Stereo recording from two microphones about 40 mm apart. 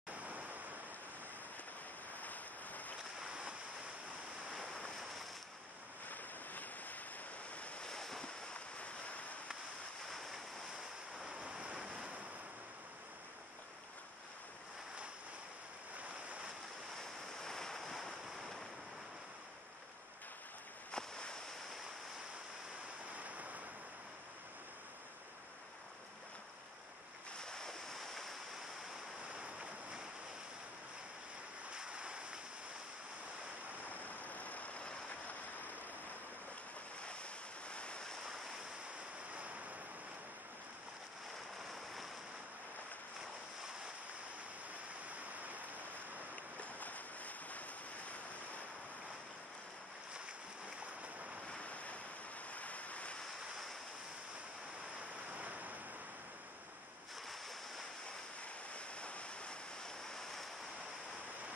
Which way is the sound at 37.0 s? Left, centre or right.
Left.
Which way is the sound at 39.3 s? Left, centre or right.
Right.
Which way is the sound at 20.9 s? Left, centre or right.
Centre.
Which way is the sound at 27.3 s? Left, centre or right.
Centre.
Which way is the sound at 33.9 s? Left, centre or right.
Left.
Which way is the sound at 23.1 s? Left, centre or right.
Right.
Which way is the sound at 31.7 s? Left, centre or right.
Right.